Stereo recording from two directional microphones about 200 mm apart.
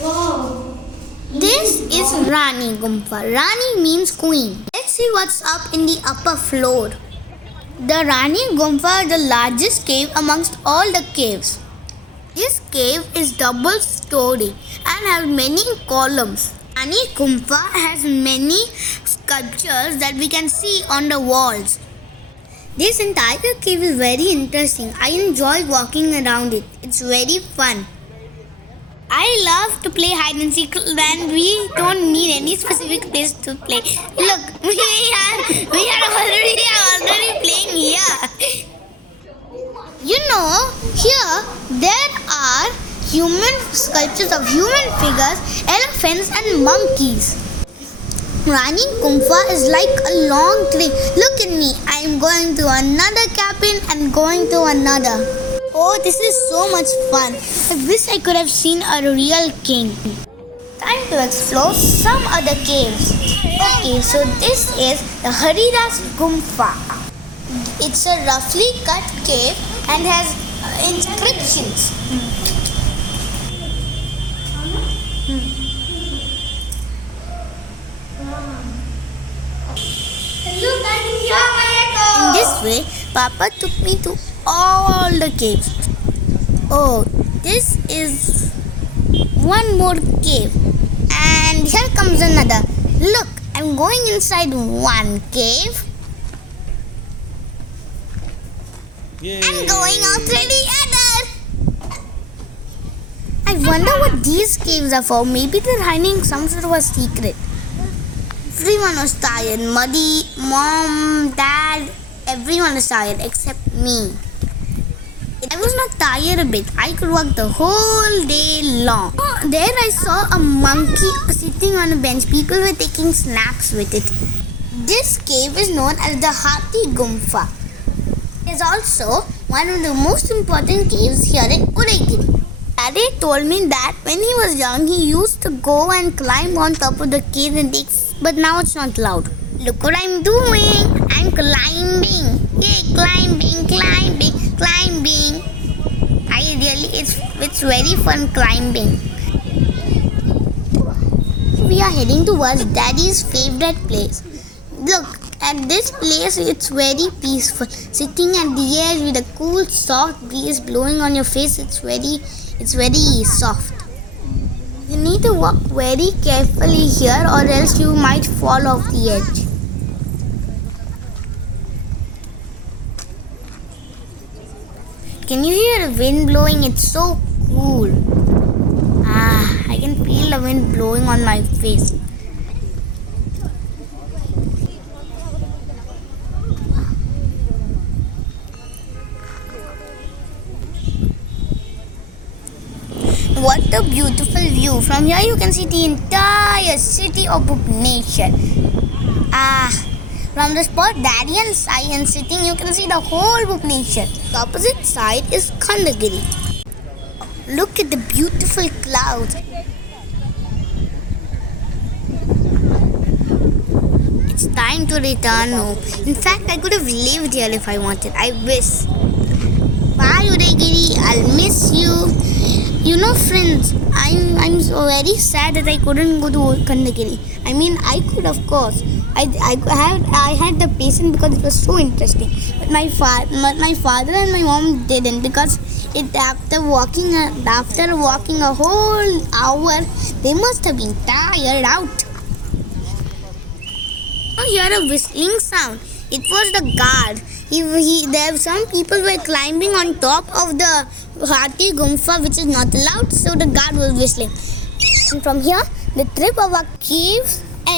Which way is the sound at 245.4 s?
Centre (ahead or behind).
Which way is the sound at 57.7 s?
5° left (ahead or behind).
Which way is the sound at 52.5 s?
Centre (ahead or behind).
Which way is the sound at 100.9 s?
20° right (ahead or behind).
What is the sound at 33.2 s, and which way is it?
A woman's voice, 5° left (ahead or behind).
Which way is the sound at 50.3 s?
15° right (ahead or behind).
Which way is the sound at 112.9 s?
10° right (ahead or behind).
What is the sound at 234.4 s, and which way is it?
A child's voice, 20° right (ahead or behind).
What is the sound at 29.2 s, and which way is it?
A child's voice, 5° left (ahead or behind).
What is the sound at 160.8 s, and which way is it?
A woman's voice, 25° right (ahead or behind).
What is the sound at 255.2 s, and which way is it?
A child's voice, 15° left (ahead or behind).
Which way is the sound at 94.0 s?
15° right (ahead or behind).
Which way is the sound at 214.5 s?
Centre (ahead or behind).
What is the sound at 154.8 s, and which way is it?
Babbling, 5° right (ahead or behind).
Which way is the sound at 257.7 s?
25° left (ahead or behind).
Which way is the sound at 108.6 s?
5° right (ahead or behind).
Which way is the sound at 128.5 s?
15° right (ahead or behind).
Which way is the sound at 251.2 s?
20° right (ahead or behind).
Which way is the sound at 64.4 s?
5° right (ahead or behind).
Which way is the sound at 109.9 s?
20° left (ahead or behind).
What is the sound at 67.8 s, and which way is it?
A child's voice, 20° right (ahead or behind).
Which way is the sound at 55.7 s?
15° left (ahead or behind).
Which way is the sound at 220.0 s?
15° right (ahead or behind).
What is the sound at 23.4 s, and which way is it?
A woman's voice, 10° right (ahead or behind).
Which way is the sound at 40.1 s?
5° right (ahead or behind).